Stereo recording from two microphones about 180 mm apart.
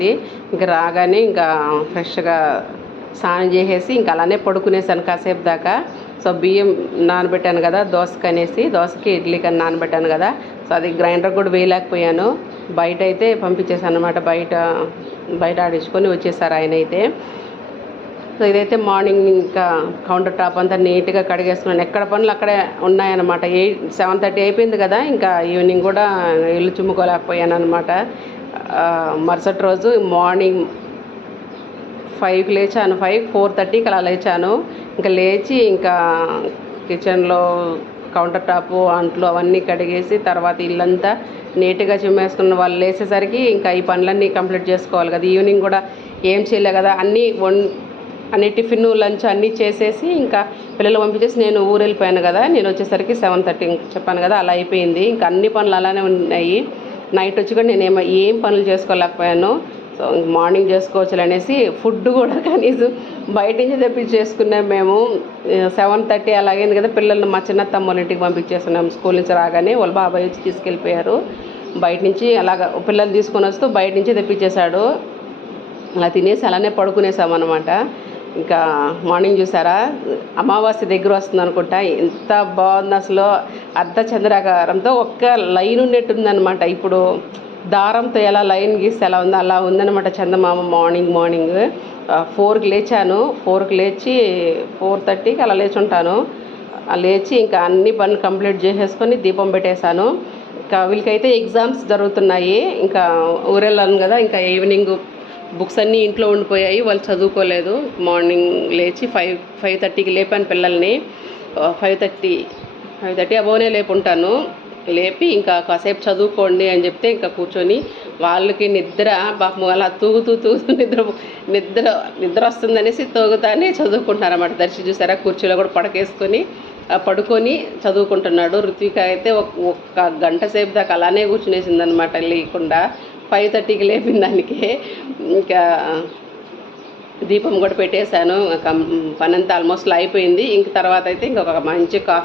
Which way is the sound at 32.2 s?
Centre (ahead or behind).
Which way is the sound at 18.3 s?
Centre (ahead or behind).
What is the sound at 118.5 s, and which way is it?
A woman's voice, centre (ahead or behind).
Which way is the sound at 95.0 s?
5° left (ahead or behind).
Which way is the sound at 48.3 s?
Centre (ahead or behind).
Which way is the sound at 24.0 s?
Centre (ahead or behind).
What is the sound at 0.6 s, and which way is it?
Speech, centre (ahead or behind).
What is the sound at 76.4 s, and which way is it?
A woman's voice, 5° left (ahead or behind).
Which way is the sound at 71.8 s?
5° left (ahead or behind).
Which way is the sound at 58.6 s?
5° left (ahead or behind).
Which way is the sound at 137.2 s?
Centre (ahead or behind).